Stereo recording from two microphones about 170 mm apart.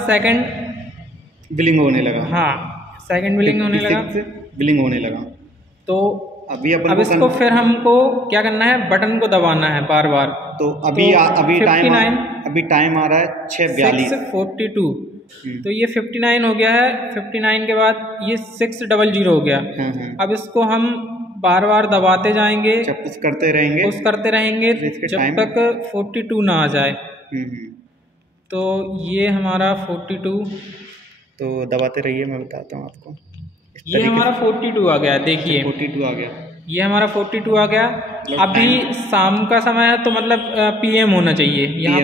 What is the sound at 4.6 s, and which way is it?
A man's voice, 50° right (ahead or behind).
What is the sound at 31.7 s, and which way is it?
A man's voice, 50° right (ahead or behind).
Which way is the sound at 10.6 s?
50° right (ahead or behind).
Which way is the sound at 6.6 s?
50° right (ahead or behind).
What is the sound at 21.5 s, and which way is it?
Speech, 5° right (ahead or behind).